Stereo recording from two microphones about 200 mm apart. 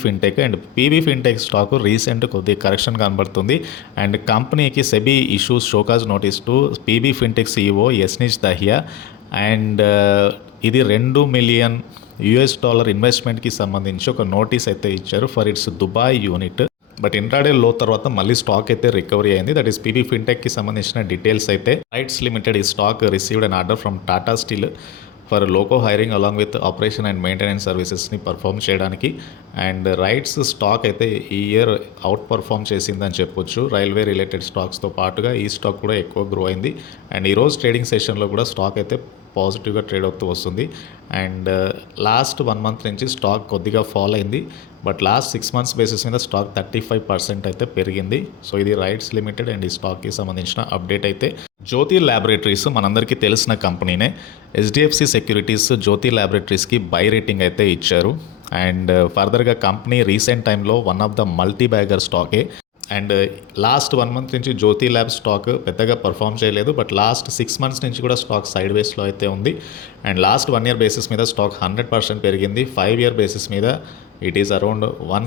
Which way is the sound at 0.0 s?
50° left (ahead or behind).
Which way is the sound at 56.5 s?
50° left (ahead or behind).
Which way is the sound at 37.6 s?
50° left (ahead or behind).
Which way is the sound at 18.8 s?
50° left (ahead or behind).